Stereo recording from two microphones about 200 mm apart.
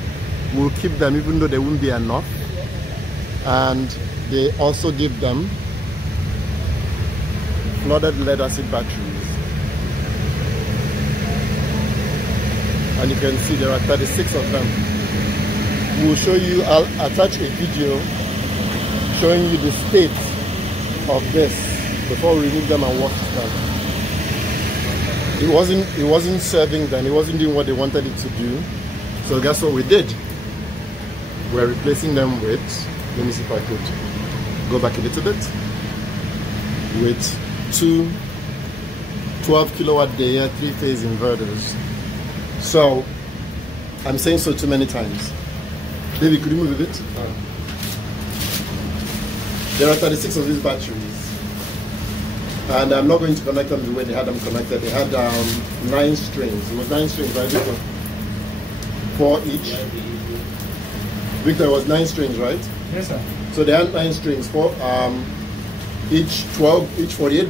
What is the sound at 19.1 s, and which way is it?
Speech, 10° right (ahead or behind).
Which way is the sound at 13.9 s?
10° right (ahead or behind).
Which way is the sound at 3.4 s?
20° right (ahead or behind).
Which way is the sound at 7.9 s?
10° right (ahead or behind).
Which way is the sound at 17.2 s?
10° right (ahead or behind).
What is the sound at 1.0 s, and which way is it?
Speech, 5° right (ahead or behind).